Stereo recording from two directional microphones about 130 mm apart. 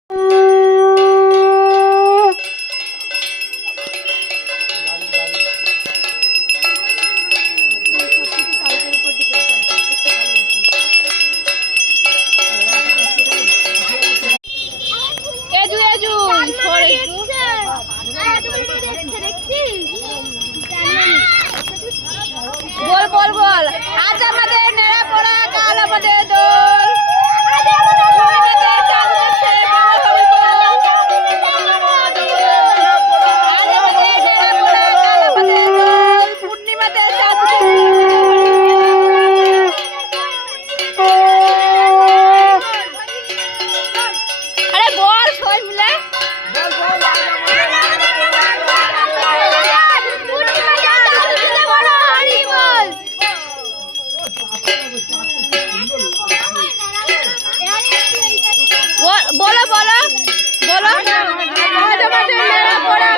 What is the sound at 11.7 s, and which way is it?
Bell, centre (ahead or behind).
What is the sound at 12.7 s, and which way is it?
Music, 5° right (ahead or behind).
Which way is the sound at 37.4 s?
30° right (ahead or behind).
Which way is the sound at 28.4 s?
40° right (ahead or behind).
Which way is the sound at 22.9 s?
35° right (ahead or behind).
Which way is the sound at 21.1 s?
65° right (ahead or behind).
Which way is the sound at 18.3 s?
90° right.